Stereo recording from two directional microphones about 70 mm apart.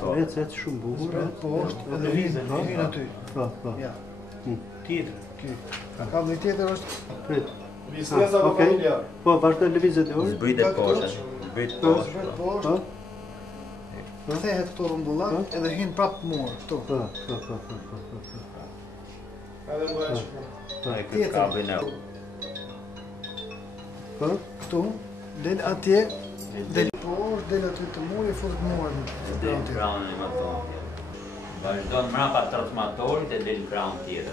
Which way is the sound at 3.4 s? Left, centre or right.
Centre.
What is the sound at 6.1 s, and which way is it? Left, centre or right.
Speech, left.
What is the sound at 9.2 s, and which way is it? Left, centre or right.
Speech, left.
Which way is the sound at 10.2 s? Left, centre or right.
Left.